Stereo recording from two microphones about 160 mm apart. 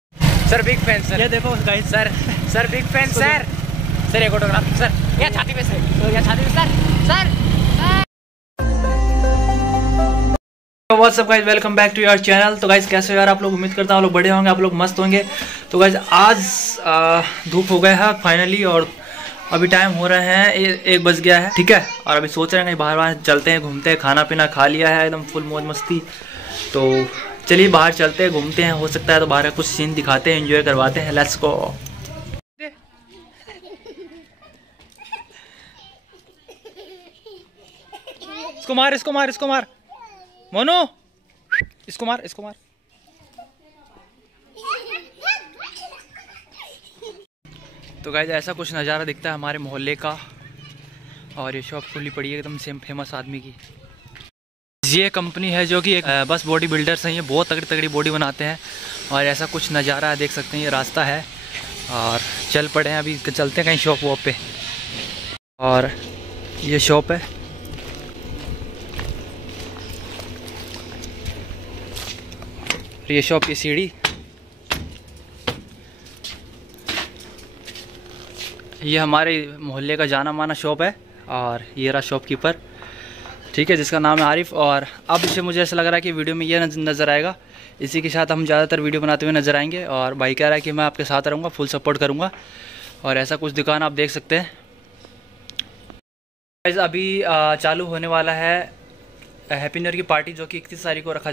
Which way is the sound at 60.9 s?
5° left (ahead or behind).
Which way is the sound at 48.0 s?
10° left (ahead or behind).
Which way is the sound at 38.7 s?
10° left (ahead or behind).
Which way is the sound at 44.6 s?
40° left (ahead or behind).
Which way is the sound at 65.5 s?
5° left (ahead or behind).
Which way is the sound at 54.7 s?
15° left (ahead or behind).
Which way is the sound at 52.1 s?
5° left (ahead or behind).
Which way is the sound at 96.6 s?
10° left (ahead or behind).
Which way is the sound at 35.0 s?
90° left.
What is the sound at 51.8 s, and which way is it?
Speech, 5° right (ahead or behind).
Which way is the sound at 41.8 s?
10° left (ahead or behind).